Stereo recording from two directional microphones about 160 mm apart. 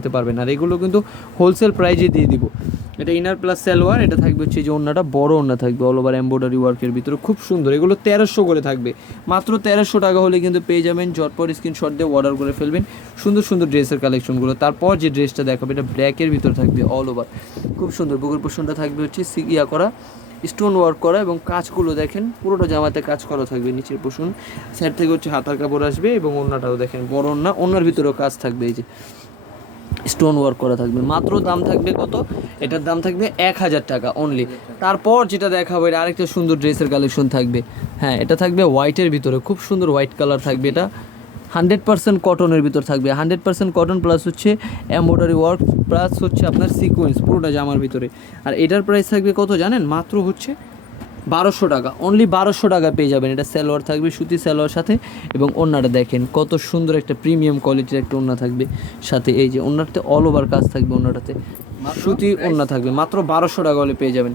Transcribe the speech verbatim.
করতে পারবেন। আর এগুলো কিন্তু হোলসেল প্রাইজে দিয়ে দিব। এটা ইনার প্লাস সালোয়ার, এটা থাকবে হচ্ছে যে ওড়নাটা বড় ওড়না থাকবে অল ওভার এমব্রয়ডারি ওয়ার্কের ভিতরে, খুব সুন্দর। এগুলো তেরোশো করে থাকবে, মাত্র তেরোশো টাকা হলে কিন্তু পেয়ে যাবেন। ঝটপট স্ক্রিনশট দিয়ে অর্ডার করে ফেলবেন সুন্দর সুন্দর ড্রেসের কালেকশনগুলো। তারপর যে ড্রেসটা দেখাবে এটা ব্ল্যাকের ভিতরে থাকবে অল ওভার, খুব সুন্দর। বুকের পোর্শনটা থাকবে হচ্ছে ইয়া করা স্টোন ওয়ার্ক করা এবং কাজগুলো দেখেন পুরোটা জামাতে কাজ করা থাকবে। নিচের পোর্শন সাইড থেকে হচ্ছে হাতার কাপড় আসবে এবং ওড়নাটাও দেখেন বড় ওড়না, ওড়নার ভিতরেও কাজ থাকবে, এই যে স্টোন ওয়ার্ক করা থাকবে। মাত্র দাম থাকবে কত? এটার দাম থাকবে এক হাজার টাকা অনলি। তারপর যেটা দেখাবো এটা আরেকটা সুন্দর ড্রেসের কালেকশন থাকবে। হ্যাঁ, এটা থাকবে হোয়াইটের ভিতরে, খুব সুন্দর হোয়াইট কালার থাকবে। এটা হান্ড্রেড পার্সেন্ট কটনের ভিতর থাকবে, হান্ড্রেড পার্সেন্ট কটন প্লাস হচ্ছে এমব্রয়ডারি ওয়ার্ক প্লাস হচ্ছে আপনার সিকোয়েন্স পুরোটা জামার ভিতরে। আর এটার প্রাইস থাকবে কত জানেন? মাত্র হচ্ছে বারোশো টাকা অনলি, বারোশো টাকা পেয়ে যাবেন। এটা সালোয়ার থাকবে সুতি সালোয়ার সাথে এবং ওড়নাটা দেখেন কত সুন্দর একটা প্রিমিয়াম কোয়ালিটির একটা ওড়না থাকবে সাথে। এই যে ওড়নাটাতে অল ওভার কাজ থাকবে, ওড়নাটাতে সুতি ওড়না থাকবে, মাত্র বারোশো টাকা হলে পেয়ে যাবেন।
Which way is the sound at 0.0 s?
10° left (ahead or behind).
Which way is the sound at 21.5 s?
10° left (ahead or behind).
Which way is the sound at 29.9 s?
5° left (ahead or behind).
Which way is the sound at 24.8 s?
20° left (ahead or behind).